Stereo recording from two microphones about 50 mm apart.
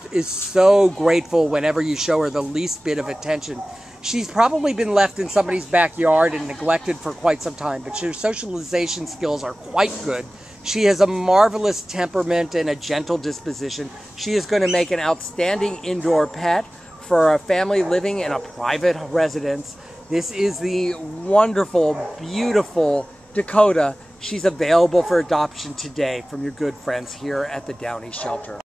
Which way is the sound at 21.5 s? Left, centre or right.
Centre.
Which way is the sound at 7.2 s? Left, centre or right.
Centre.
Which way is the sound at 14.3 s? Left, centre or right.
Centre.